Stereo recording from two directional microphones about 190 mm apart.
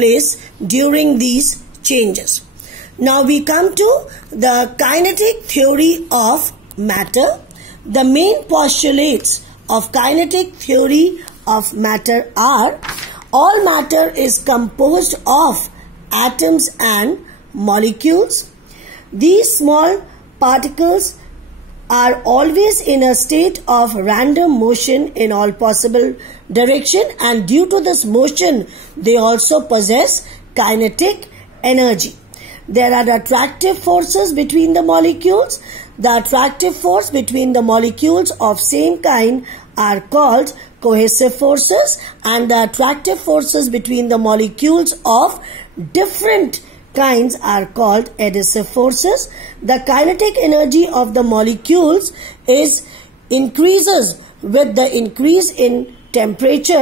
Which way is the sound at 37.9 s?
30° right (ahead or behind).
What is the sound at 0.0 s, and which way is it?
Speech, 35° right (ahead or behind).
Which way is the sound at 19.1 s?
35° right (ahead or behind).